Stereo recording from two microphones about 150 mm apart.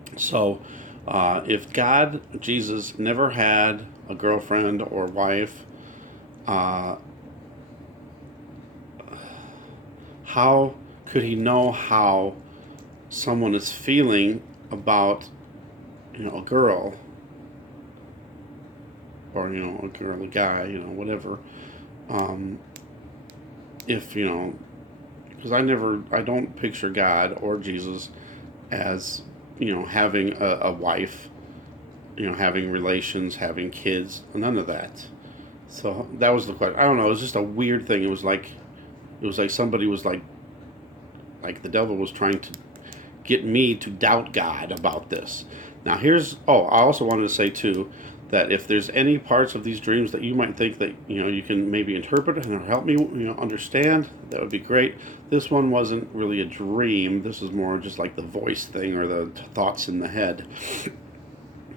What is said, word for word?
So uh, if God, Jesus, never had a girlfriend or wife, uh, how could he know how someone is feeling about, you know, a girl, or, you know, a girl, a guy, you know, whatever, um, if, you know, because I never, I don't picture God or Jesus as, you know, having a, a wife, you know, having relations, having kids, none of that. So that was the question. I don't know, it was just a weird thing. It was like, it was like somebody was like, like the devil was trying to get me to doubt God about this. Now here's, oh, I also wanted to say too, that if there's any parts of these dreams that you might think that, you know, you can maybe interpret and help me, you know, understand, that would be great. This one wasn't really a dream. This is more just like the voice thing or the thoughts in the head.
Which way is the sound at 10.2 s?
60° right (ahead or behind).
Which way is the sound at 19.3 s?
60° right (ahead or behind).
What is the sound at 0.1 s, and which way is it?
Speech, 60° right (ahead or behind).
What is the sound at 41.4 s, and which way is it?
Speech, 60° right (ahead or behind).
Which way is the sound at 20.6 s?
60° right (ahead or behind).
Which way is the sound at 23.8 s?
60° right (ahead or behind).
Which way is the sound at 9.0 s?
60° right (ahead or behind).